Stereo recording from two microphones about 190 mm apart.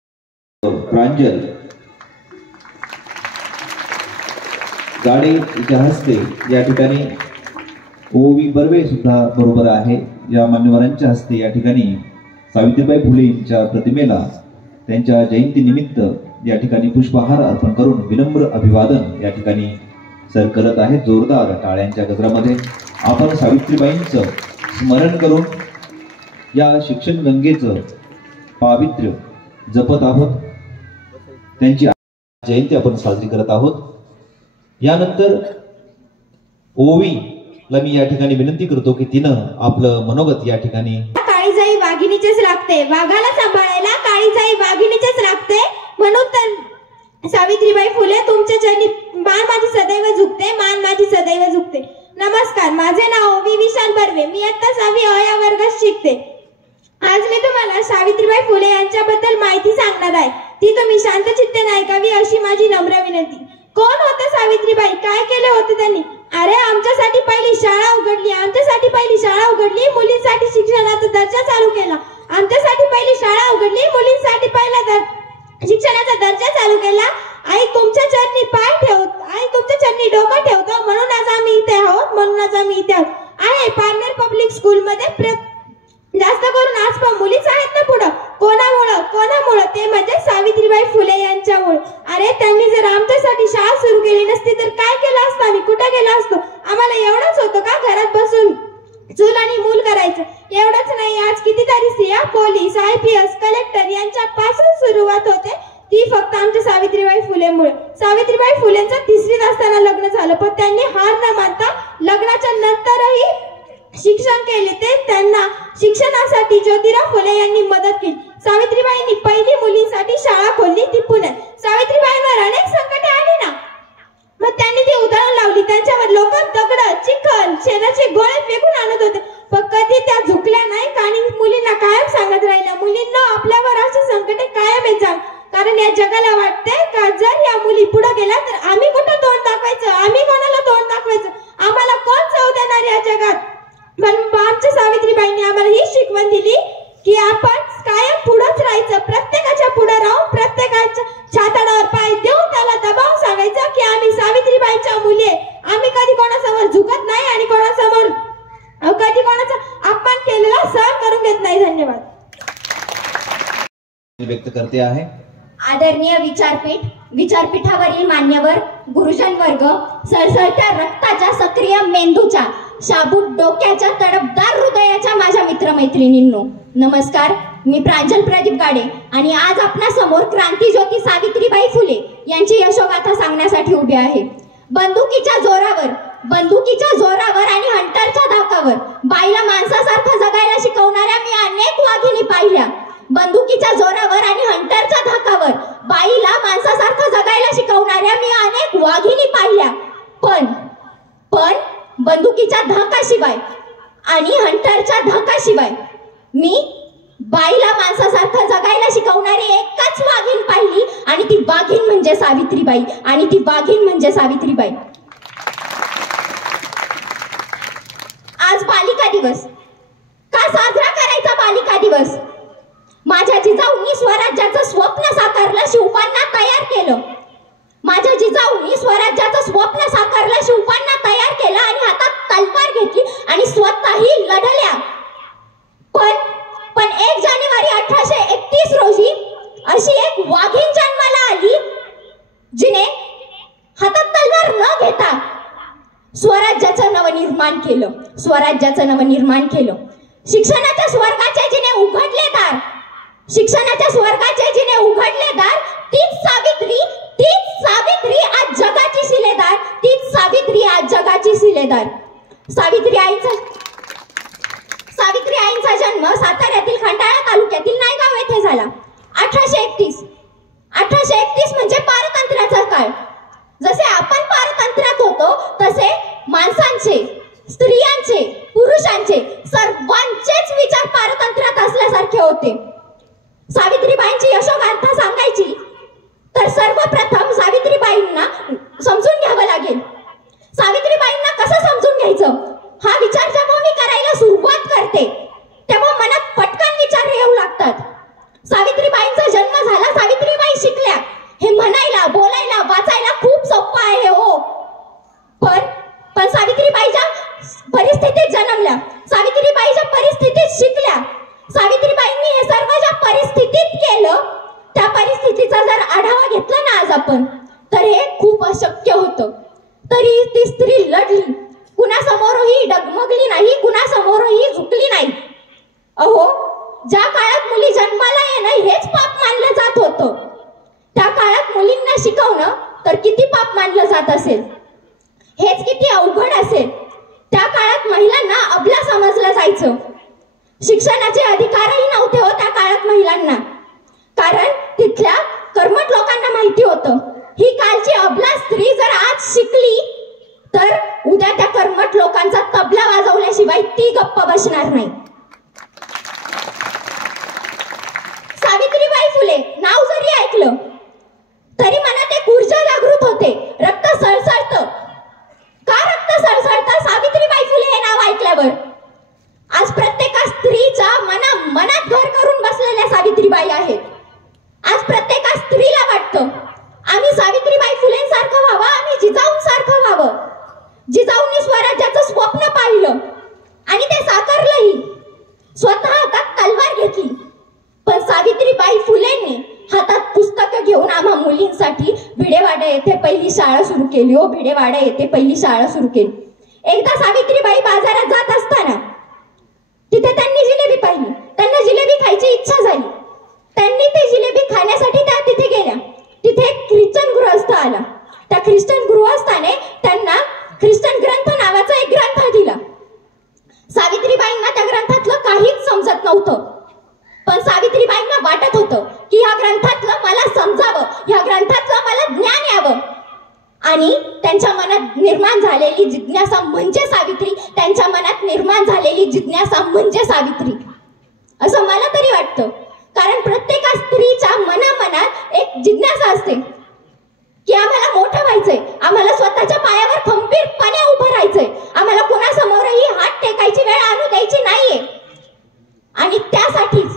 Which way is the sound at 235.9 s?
60° right (ahead or behind).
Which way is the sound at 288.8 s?
60° right (ahead or behind).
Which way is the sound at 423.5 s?
60° right (ahead or behind).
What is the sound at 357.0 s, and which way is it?
Applause, 55° left (ahead or behind).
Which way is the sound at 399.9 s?
60° right (ahead or behind).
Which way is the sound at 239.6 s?
60° right (ahead or behind).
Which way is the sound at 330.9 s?
60° right (ahead or behind).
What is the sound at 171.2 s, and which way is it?
A woman's voice, 60° right (ahead or behind).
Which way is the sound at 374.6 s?
60° right (ahead or behind).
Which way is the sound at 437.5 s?
60° right (ahead or behind).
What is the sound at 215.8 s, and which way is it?
Applause, 25° left (ahead or behind).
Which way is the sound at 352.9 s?
60° right (ahead or behind).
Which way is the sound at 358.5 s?
60° right (ahead or behind).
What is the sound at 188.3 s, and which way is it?
A woman's voice, 60° right (ahead or behind).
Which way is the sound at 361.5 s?
60° right (ahead or behind).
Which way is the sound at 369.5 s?
60° right (ahead or behind).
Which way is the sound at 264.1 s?
60° left (ahead or behind).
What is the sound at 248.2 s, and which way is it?
A woman's voice, 60° right (ahead or behind).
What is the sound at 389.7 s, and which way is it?
A woman's voice, 60° right (ahead or behind).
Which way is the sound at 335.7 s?
60° right (ahead or behind).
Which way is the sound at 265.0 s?
60° right (ahead or behind).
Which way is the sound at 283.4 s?
60° right (ahead or behind).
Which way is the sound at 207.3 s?
60° right (ahead or behind).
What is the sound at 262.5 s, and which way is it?
A child's voice, 60° right (ahead or behind).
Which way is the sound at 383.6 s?
60° right (ahead or behind).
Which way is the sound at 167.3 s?
60° right (ahead or behind).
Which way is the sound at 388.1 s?
60° right (ahead or behind).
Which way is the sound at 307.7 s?
60° right (ahead or behind).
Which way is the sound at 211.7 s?
60° right (ahead or behind).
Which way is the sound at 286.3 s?
60° right (ahead or behind).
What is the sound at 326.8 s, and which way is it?
A woman's voice, 60° right (ahead or behind).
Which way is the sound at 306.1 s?
60° right (ahead or behind).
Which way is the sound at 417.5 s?
60° right (ahead or behind).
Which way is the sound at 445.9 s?
60° right (ahead or behind).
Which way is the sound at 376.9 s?
60° right (ahead or behind).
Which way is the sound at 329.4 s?
60° right (ahead or behind).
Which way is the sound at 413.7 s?
60° right (ahead or behind).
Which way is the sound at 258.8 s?
60° right (ahead or behind).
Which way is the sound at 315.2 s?
60° right (ahead or behind).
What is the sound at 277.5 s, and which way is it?
A child's voice, 60° right (ahead or behind).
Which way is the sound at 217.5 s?
20° left (ahead or behind).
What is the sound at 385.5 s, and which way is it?
Chuckle, 60° right (ahead or behind).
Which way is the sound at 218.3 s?
60° right (ahead or behind).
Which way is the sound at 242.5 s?
60° right (ahead or behind).